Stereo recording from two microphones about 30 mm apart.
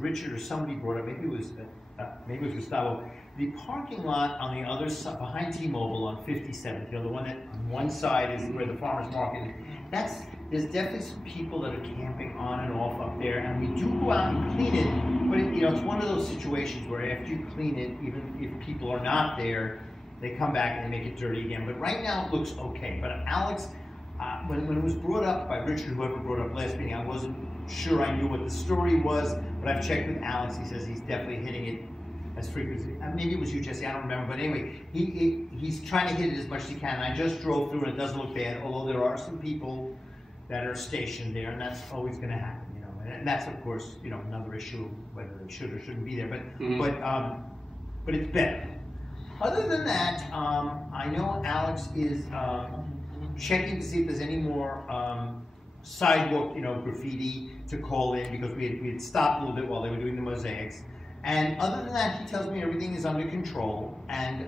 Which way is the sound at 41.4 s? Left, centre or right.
Centre.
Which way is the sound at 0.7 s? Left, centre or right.
Centre.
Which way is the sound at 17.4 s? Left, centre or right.
Centre.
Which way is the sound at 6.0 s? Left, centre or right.
Centre.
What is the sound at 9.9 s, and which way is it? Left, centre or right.
Speech, centre.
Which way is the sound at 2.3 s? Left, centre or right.
Centre.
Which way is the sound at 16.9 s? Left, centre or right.
Left.